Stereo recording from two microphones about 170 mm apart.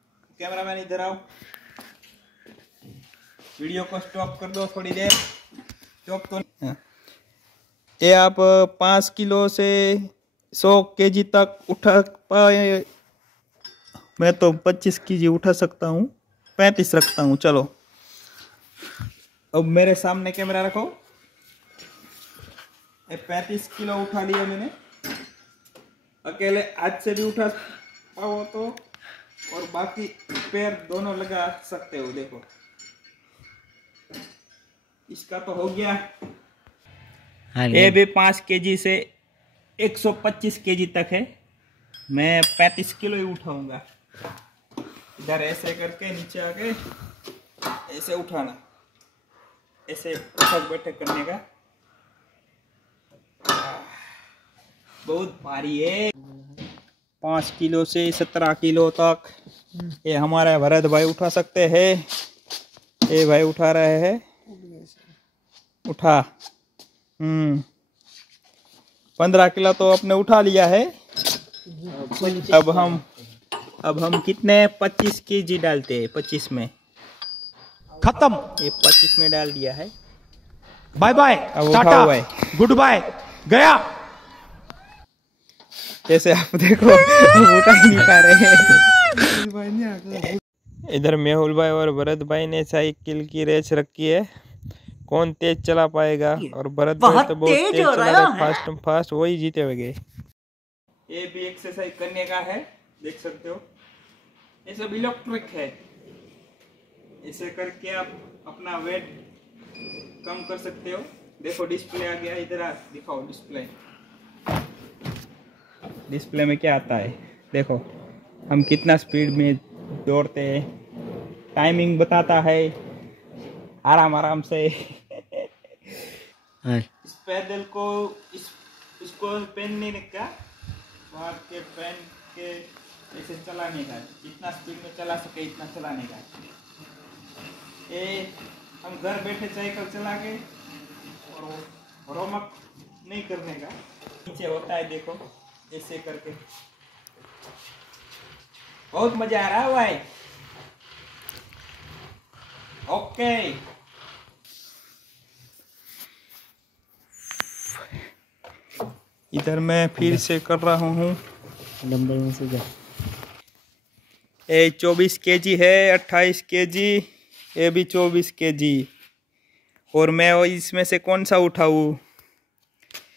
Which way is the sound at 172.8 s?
Centre (ahead or behind).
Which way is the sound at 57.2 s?
5° right (ahead or behind).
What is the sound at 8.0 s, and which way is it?
Mantra, 20° left (ahead or behind).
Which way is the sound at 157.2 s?
5° left (ahead or behind).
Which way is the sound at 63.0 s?
15° right (ahead or behind).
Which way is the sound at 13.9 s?
Centre (ahead or behind).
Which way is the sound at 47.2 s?
10° right (ahead or behind).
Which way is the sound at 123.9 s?
45° right (ahead or behind).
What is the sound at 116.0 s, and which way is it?
Speech, 65° right (ahead or behind).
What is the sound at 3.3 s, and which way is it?
Speech, centre (ahead or behind).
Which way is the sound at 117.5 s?
70° right (ahead or behind).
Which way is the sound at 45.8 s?
40° right (ahead or behind).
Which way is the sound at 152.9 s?
5° right (ahead or behind).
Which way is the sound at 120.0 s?
55° right (ahead or behind).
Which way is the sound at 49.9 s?
10° right (ahead or behind).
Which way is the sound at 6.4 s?
20° left (ahead or behind).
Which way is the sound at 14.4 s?
Centre (ahead or behind).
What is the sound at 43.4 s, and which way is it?
Speech, 40° right (ahead or behind).